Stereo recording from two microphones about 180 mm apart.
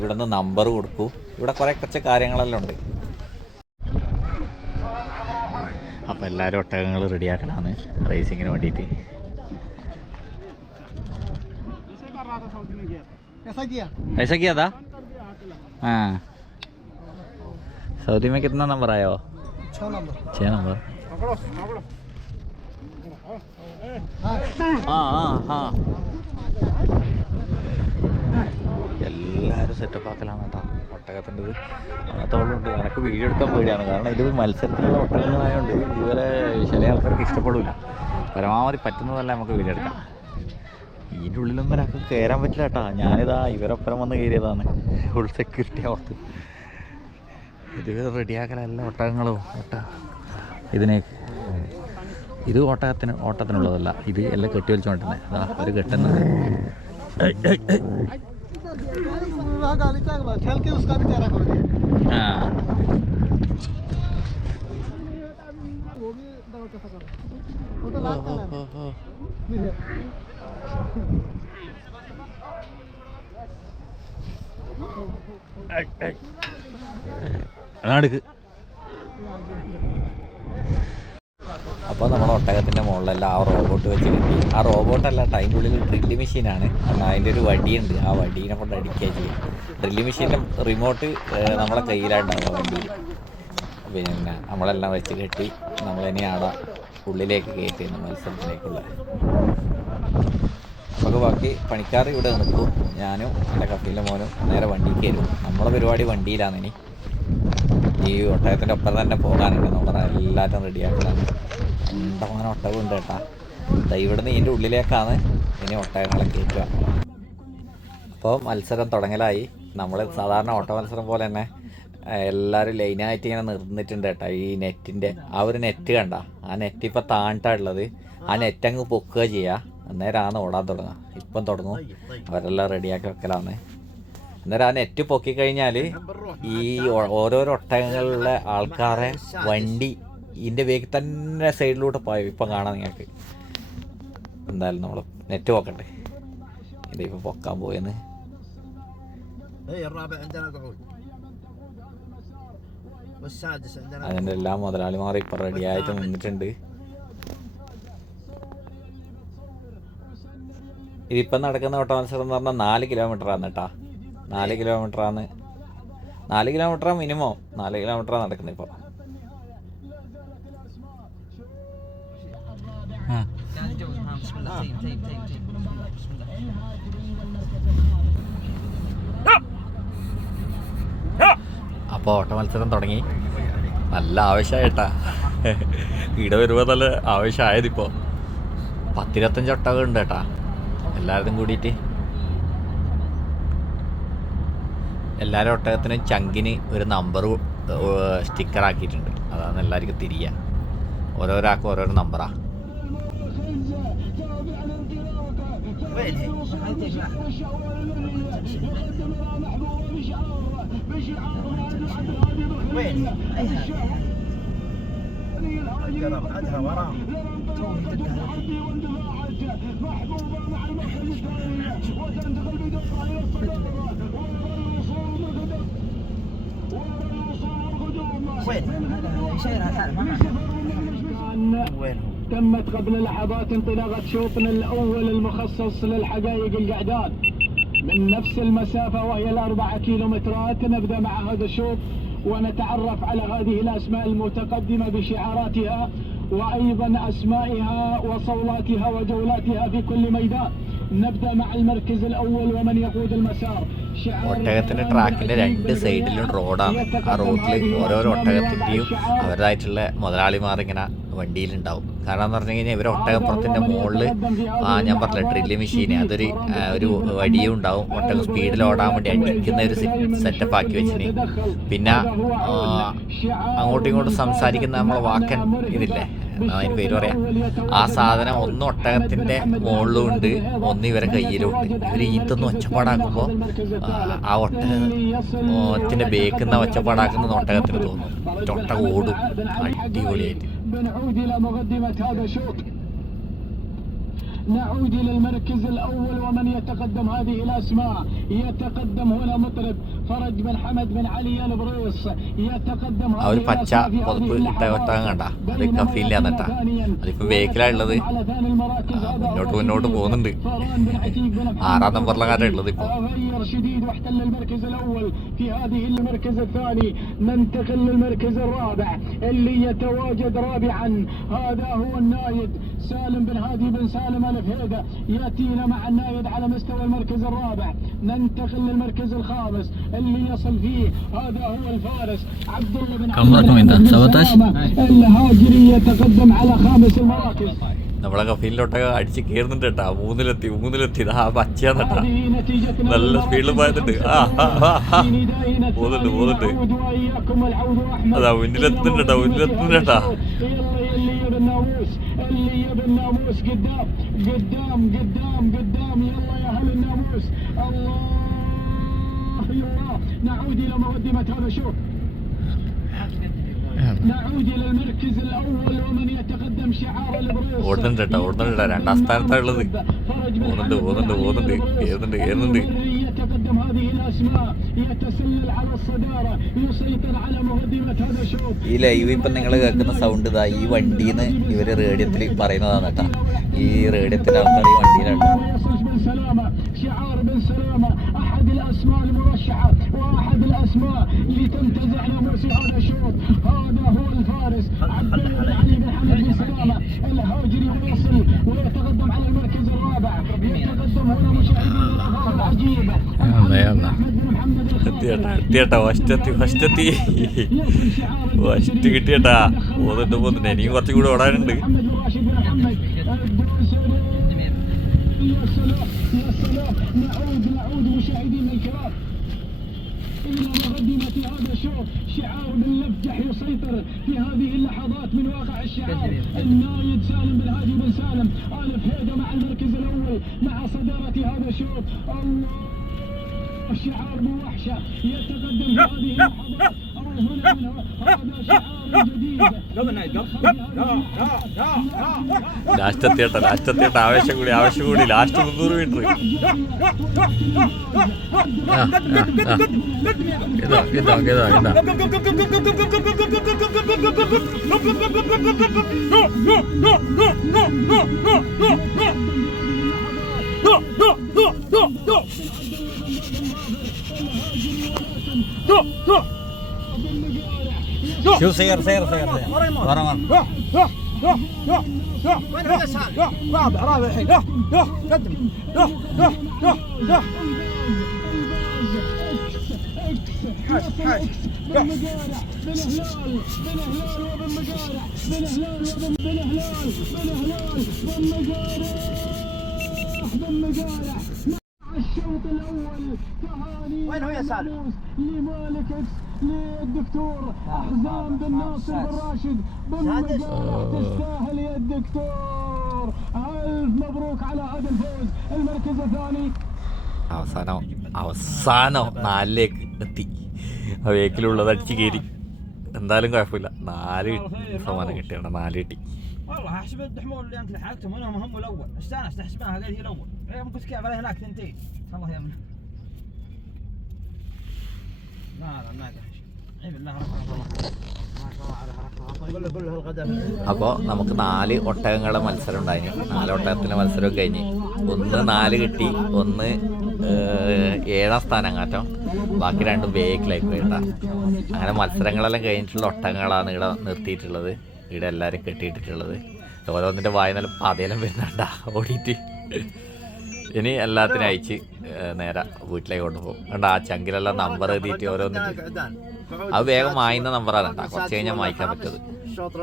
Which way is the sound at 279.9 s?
Centre (ahead or behind).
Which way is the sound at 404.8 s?
5° right (ahead or behind).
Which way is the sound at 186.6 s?
5° right (ahead or behind).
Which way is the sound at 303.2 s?
Centre (ahead or behind).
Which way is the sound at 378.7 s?
10° left (ahead or behind).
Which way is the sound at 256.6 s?
Centre (ahead or behind).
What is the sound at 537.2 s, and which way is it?
Speech, 10° right (ahead or behind).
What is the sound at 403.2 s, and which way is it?
Vehicle, 15° right (ahead or behind).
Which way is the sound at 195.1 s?
Centre (ahead or behind).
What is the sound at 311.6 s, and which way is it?
Speech, centre (ahead or behind).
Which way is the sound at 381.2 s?
10° left (ahead or behind).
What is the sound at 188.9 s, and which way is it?
Speech, 5° right (ahead or behind).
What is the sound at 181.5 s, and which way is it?
Speech, 5° right (ahead or behind).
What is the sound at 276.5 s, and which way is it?
Speech, centre (ahead or behind).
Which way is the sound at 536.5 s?
10° right (ahead or behind).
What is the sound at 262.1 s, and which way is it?
Speech, centre (ahead or behind).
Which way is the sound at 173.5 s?
35° left (ahead or behind).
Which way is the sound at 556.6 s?
Centre (ahead or behind).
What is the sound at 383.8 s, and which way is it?
Speech, 10° left (ahead or behind).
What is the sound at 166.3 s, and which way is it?
Speech, 20° left (ahead or behind).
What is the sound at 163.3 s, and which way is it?
Speech, 10° left (ahead or behind).